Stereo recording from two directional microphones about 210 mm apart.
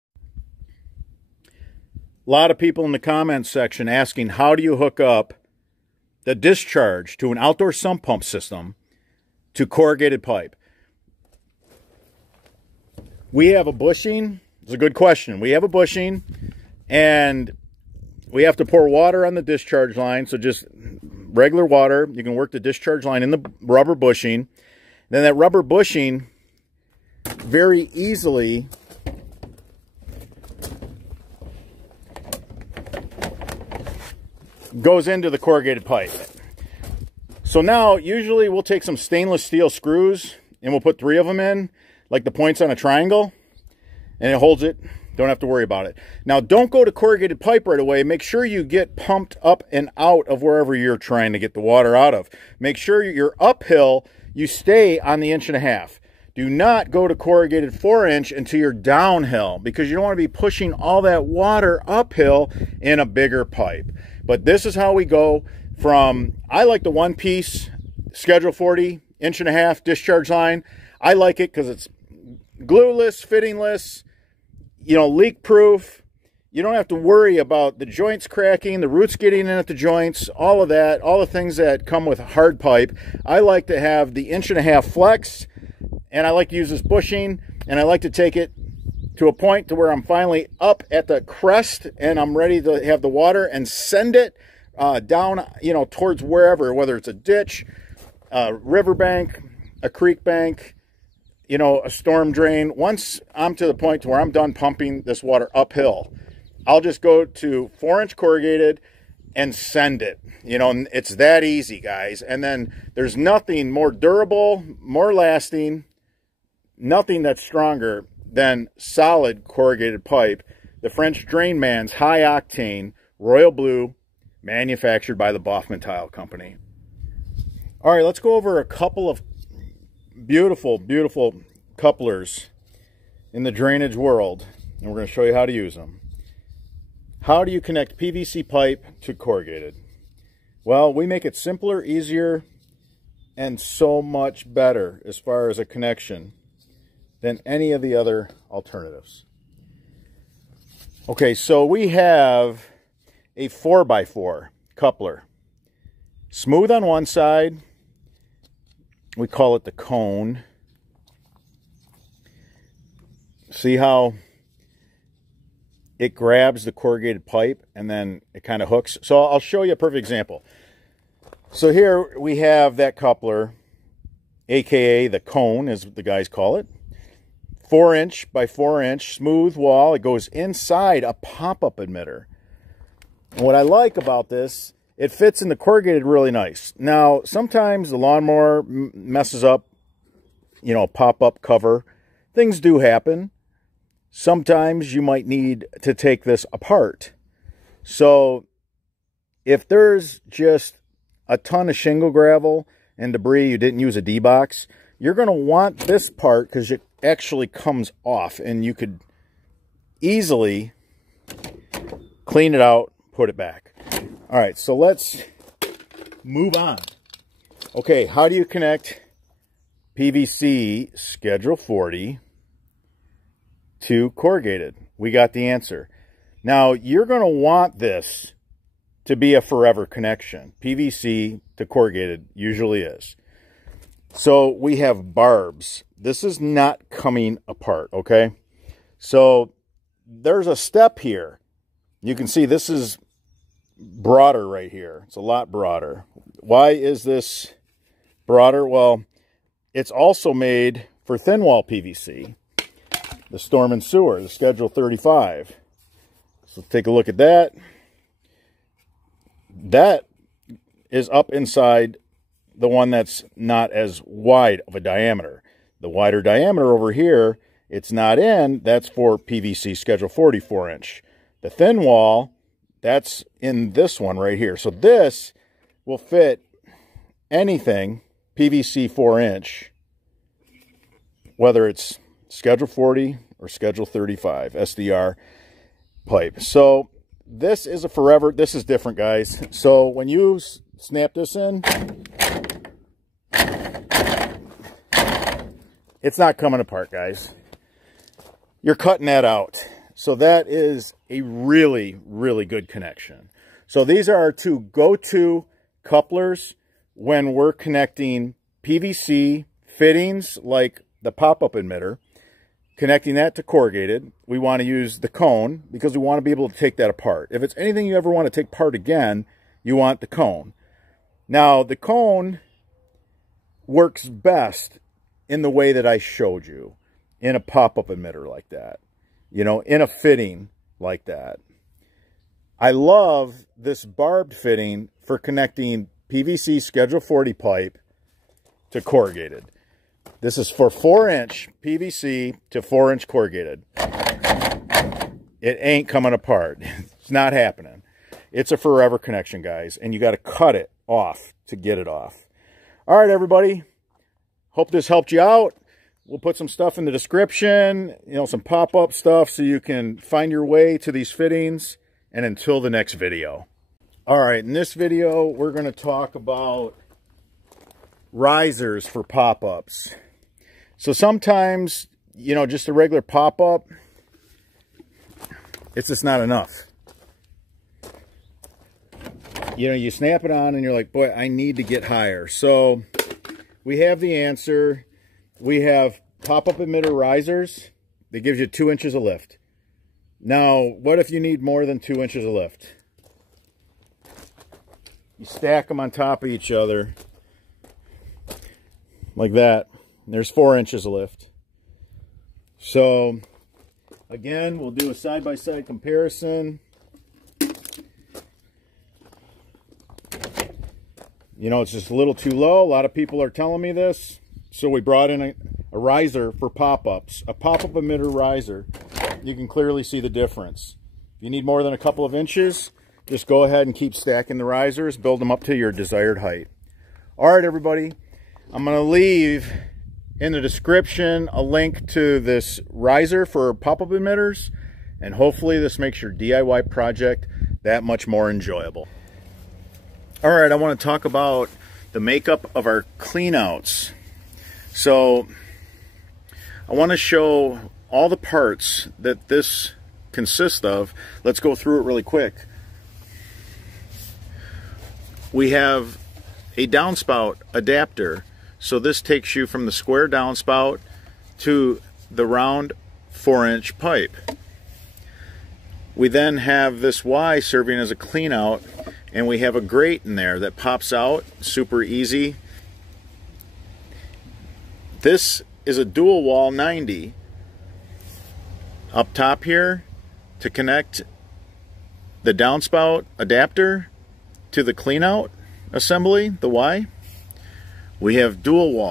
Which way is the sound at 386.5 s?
35° left (ahead or behind).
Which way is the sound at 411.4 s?
30° left (ahead or behind).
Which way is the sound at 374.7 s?
Centre (ahead or behind).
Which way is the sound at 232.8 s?
5° left (ahead or behind).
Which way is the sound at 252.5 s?
15° right (ahead or behind).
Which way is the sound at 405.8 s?
50° left (ahead or behind).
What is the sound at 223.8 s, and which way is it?
Speech, 10° left (ahead or behind).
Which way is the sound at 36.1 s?
5° left (ahead or behind).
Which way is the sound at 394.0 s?
Centre (ahead or behind).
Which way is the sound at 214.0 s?
Centre (ahead or behind).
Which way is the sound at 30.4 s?
20° left (ahead or behind).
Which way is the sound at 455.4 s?
Centre (ahead or behind).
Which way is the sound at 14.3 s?
5° left (ahead or behind).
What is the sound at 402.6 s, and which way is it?
Speech, 30° left (ahead or behind).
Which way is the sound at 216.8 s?
25° left (ahead or behind).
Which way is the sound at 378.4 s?
10° left (ahead or behind).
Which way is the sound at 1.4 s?
Centre (ahead or behind).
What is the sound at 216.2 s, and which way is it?
Speech, 50° left (ahead or behind).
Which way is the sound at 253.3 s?
25° left (ahead or behind).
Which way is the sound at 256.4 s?
5° right (ahead or behind).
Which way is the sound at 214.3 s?
15° left (ahead or behind).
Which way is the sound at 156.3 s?
Centre (ahead or behind).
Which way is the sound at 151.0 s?
10° left (ahead or behind).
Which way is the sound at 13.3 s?
40° left (ahead or behind).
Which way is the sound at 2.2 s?
5° left (ahead or behind).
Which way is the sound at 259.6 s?
Centre (ahead or behind).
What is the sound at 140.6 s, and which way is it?
Speech, 10° left (ahead or behind).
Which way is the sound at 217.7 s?
25° left (ahead or behind).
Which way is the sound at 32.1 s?
Centre (ahead or behind).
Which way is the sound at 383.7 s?
50° left (ahead or behind).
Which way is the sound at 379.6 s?
35° left (ahead or behind).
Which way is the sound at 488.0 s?
Centre (ahead or behind).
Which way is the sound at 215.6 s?
30° left (ahead or behind).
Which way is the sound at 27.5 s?
20° left (ahead or behind).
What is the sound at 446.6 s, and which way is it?
Speech, centre (ahead or behind).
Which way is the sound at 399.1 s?
30° left (ahead or behind).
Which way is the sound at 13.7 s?
20° left (ahead or behind).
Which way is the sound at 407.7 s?
15° left (ahead or behind).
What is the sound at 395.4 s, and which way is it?
Speech, 5° right (ahead or behind).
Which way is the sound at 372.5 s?
5° right (ahead or behind).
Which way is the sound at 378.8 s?
Centre (ahead or behind).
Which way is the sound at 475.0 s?
Centre (ahead or behind).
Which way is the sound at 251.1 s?
15° left (ahead or behind).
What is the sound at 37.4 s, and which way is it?
Speech, 10° right (ahead or behind).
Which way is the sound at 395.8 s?
10° left (ahead or behind).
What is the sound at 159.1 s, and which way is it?
Speech, centre (ahead or behind).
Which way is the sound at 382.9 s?
25° left (ahead or behind).